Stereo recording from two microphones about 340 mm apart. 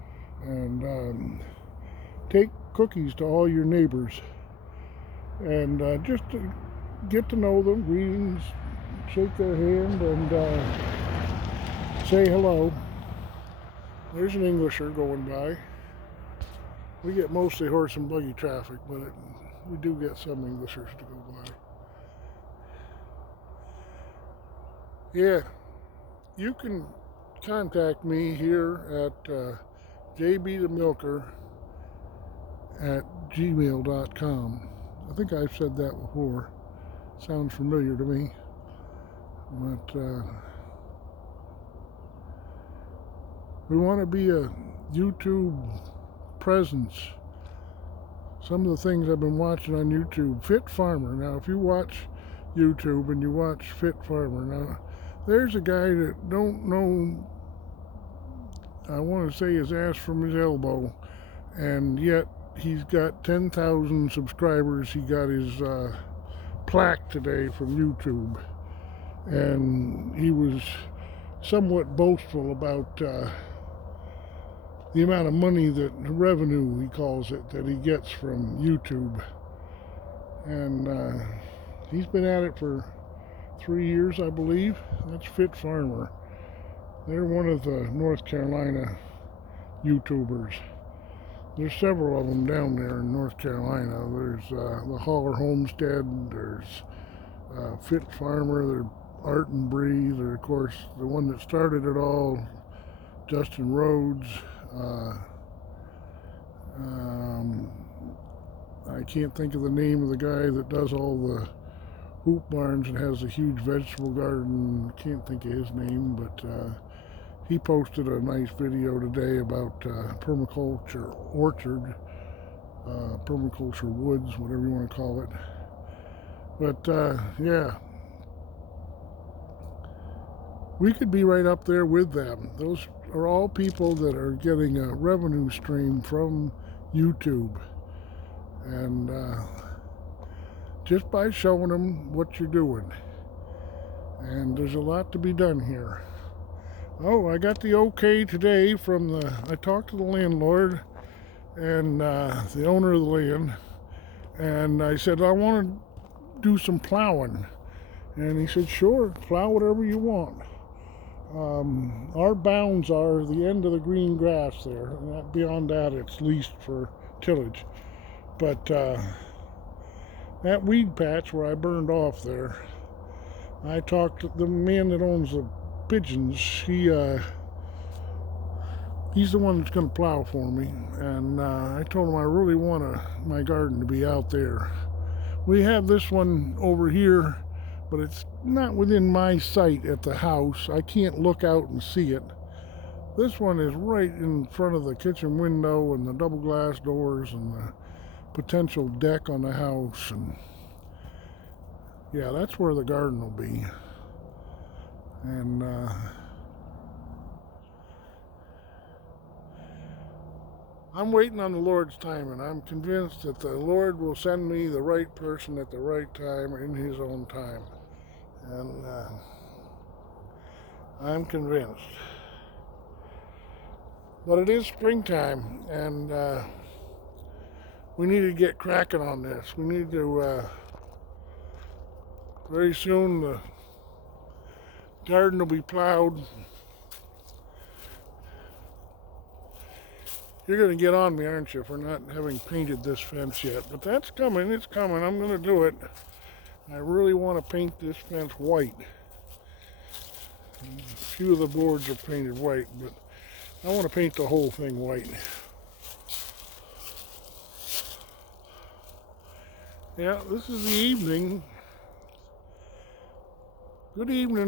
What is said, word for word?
And um, take cookies to all your neighbors. And uh, just to get to know them, greetings, shake their hand, and uh, say hello. There's an Englisher going by. We get mostly horse and buggy traffic, but it, we do get some Englishers to go by. Yeah, you can contact me here at uh, j b the milker at gmail dot com. I think I've said that before. Sounds familiar to me. But uh, we want to be a YouTube presence. Some of the things I've been watching on YouTube, Fit Farmer. Now, if you watch YouTube and you watch Fit Farmer, now there's a guy that don't know, I want to say his ass from his elbow, and yet he's got ten thousand subscribers. He got his uh, plaque today from YouTube, and he was somewhat boastful about uh, the amount of money, that revenue, he calls it, that he gets from YouTube. And uh, he's been at it for three years, I believe. That's Fit Farmer. They're one of the North Carolina YouTubers. There's several of them down there in North Carolina. There's uh, the Holler Homestead, there's uh, Fit Farmer, there's Art and Breathe, or of course the one that started it all, Justin Rhodes. Uh, um, I can't think of the name of the guy that does all the hoop barns and has a huge vegetable garden. Can't think of his name, but uh, he posted a nice video today about uh, permaculture orchard, uh, permaculture woods, whatever you want to call it. But uh, yeah, we could be right up there with them. Those are all people that are getting a revenue stream from YouTube. And uh, just by showing them what you're doing. And there's a lot to be done here. Oh, I got the okay today from the, I talked to the landlord and uh, the owner of the land, and I said, I want to do some plowing. And he said, sure, plow whatever you want. Um, our bounds are the end of the green grass there. Beyond that, it's leased for tillage. But uh, that weed patch where I burned off there, I talked to the man that owns the pigeons. He, uh, he's the one that's going to plow for me. And uh, I told him I really want a, my garden to be out there. We have this one over here, but it's not within my sight at the house. I can't look out and see it. This one is right in front of the kitchen window and the double glass doors and the potential deck on the house. And yeah, that's where the garden will be. And uh, I'm waiting on the Lord's time, and I'm convinced that the Lord will send me the right person at the right time in His own time. And uh, I'm convinced. But it is springtime, and uh, we need to get cracking on this. We need to, uh, very soon the garden will be plowed. You're going to get on me, aren't you, for not having painted this fence yet? But that's coming, it's coming, I'm going to do it. I really want to paint this fence white. A few of the boards are painted white, but I want to paint the whole thing white. Yeah, this is the evening. Good evening.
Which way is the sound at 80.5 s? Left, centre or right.
Centre.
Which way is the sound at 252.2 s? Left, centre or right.
Left.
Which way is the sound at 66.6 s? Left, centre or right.
Centre.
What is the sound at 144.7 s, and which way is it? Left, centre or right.
Speech, centre.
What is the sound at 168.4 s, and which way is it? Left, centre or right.
Speech, centre.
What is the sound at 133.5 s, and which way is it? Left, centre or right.
Speech, centre.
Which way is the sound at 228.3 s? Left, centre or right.
Centre.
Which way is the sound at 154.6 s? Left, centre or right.
Centre.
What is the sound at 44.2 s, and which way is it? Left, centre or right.
Speech, centre.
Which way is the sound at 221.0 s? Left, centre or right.
Centre.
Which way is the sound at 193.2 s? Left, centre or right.
Centre.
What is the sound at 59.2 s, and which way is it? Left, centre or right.
Speech, centre.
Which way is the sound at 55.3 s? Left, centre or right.
Centre.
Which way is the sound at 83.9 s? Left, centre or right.
Centre.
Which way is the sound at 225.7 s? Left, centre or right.
Left.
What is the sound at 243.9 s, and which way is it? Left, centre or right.
Speech, centre.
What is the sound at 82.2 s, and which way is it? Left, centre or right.
A man's voice, centre.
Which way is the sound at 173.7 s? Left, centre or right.
Centre.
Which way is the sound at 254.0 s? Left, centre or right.
Centre.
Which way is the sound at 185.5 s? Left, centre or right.
Centre.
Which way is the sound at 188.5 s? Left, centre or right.
Centre.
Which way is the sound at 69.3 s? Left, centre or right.
Centre.